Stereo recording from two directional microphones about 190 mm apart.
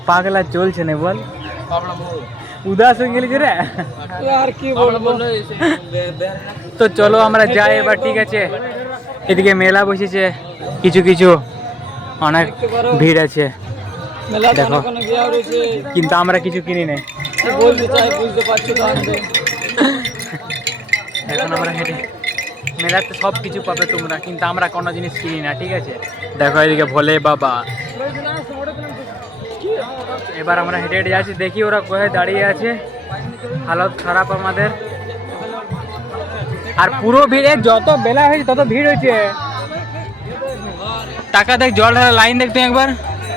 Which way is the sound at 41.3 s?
5° right (ahead or behind).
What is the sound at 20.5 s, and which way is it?
Clink, 70° right (ahead or behind).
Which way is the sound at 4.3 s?
35° right (ahead or behind).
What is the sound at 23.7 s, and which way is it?
Speech, 25° right (ahead or behind).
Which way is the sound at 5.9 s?
20° left (ahead or behind).